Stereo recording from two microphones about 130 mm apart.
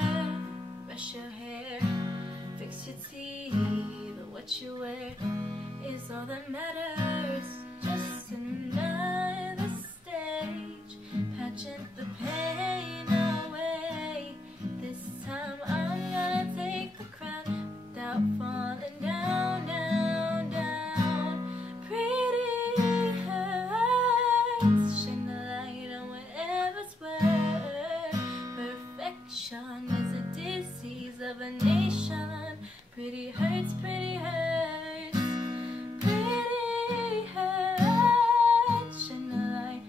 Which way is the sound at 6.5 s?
15° right (ahead or behind).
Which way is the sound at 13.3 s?
10° right (ahead or behind).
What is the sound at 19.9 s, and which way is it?
Music, 5° right (ahead or behind).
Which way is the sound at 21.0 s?
25° right (ahead or behind).